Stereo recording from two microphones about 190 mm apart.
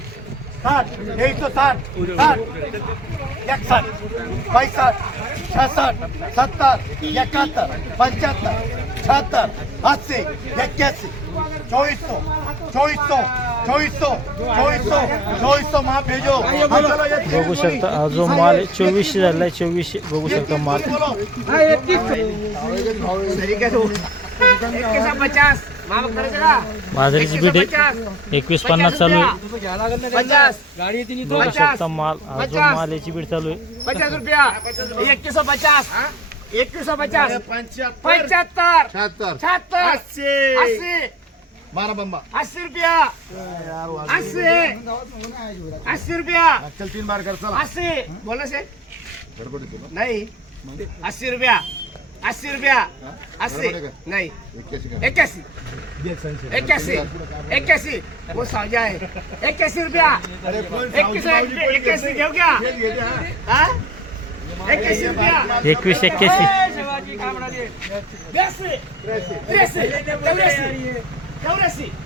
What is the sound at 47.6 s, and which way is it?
Speech, 5° left (ahead or behind).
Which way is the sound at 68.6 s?
25° right (ahead or behind).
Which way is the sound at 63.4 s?
15° right (ahead or behind).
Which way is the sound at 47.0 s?
20° right (ahead or behind).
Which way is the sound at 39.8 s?
45° right (ahead or behind).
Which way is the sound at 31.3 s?
5° left (ahead or behind).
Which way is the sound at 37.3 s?
55° right (ahead or behind).